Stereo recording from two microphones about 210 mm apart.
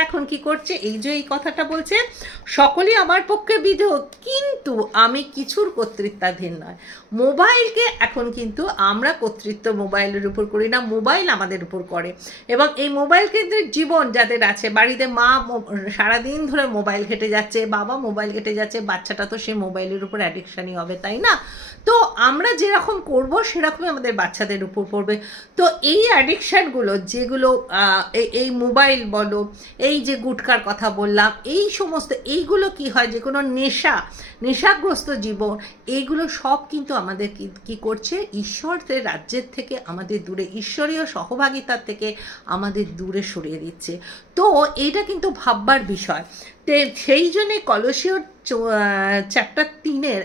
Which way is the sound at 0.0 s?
10° right (ahead or behind).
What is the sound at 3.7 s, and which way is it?
Speech, 10° right (ahead or behind).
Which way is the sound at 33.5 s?
10° right (ahead or behind).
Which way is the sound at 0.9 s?
55° right (ahead or behind).